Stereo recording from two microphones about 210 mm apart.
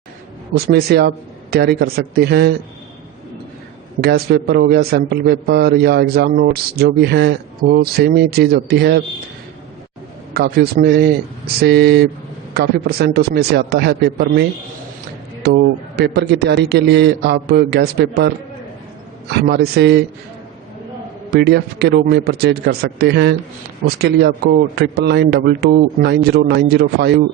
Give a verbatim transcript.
उसमें से आप तैयारी कर सकते हैं। गैस पेपर हो गया, सैम्पल पेपर या एग्ज़ाम नोट्स जो भी हैं वो सेम ही चीज़ होती है। काफ़ी उसमें से काफ़ी परसेंट उसमें से आता है पेपर में। तो पेपर की तैयारी के लिए आप गैस पेपर हमारे से पीडीएफ के रूप में परचेज कर सकते हैं। उसके लिए आपको triple nine double two nine zero nine zero five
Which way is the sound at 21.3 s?
50° right (ahead or behind).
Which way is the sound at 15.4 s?
50° right (ahead or behind).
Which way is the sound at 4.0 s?
45° right (ahead or behind).